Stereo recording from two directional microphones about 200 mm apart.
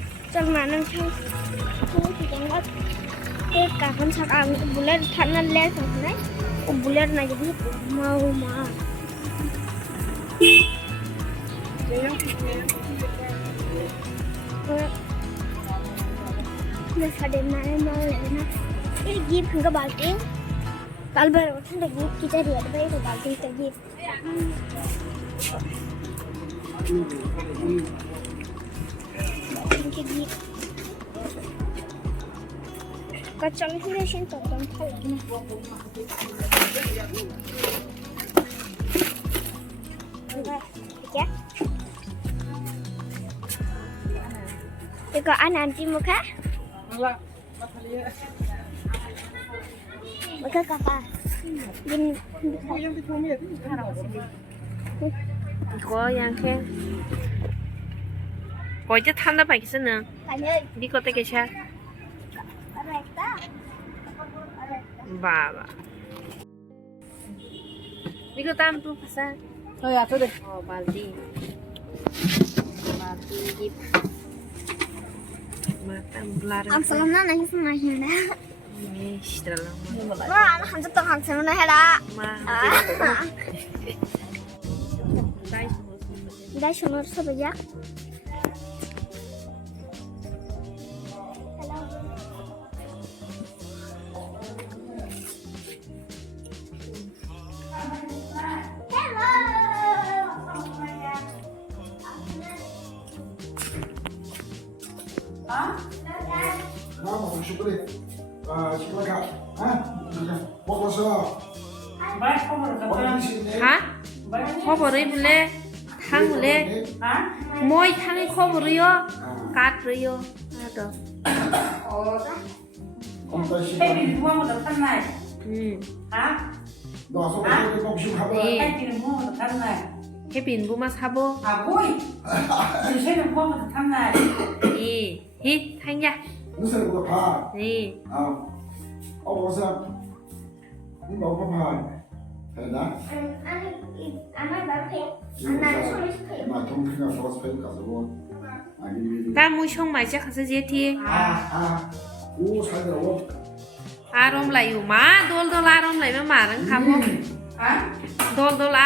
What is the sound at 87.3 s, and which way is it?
A woman's voice, 15° left (ahead or behind).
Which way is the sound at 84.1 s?
Centre (ahead or behind).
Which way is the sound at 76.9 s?
40° left (ahead or behind).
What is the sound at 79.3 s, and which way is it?
Speech, centre (ahead or behind).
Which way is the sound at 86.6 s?
35° left (ahead or behind).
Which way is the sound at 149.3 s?
Centre (ahead or behind).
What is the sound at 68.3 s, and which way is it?
A woman's voice, 10° left (ahead or behind).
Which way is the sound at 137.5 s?
Centre (ahead or behind).